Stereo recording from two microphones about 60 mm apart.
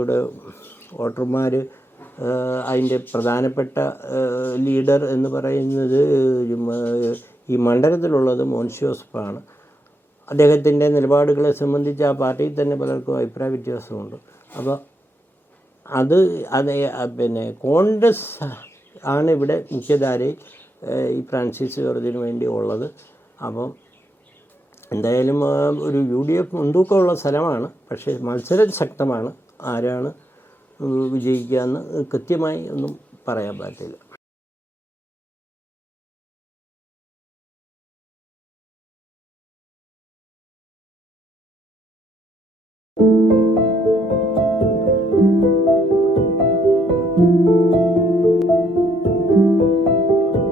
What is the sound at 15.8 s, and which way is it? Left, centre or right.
Speech, left.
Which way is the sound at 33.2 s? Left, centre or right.
Left.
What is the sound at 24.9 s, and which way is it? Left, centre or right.
Speech, left.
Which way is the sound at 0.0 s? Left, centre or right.
Left.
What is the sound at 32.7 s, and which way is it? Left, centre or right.
Speech, left.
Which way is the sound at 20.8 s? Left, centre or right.
Left.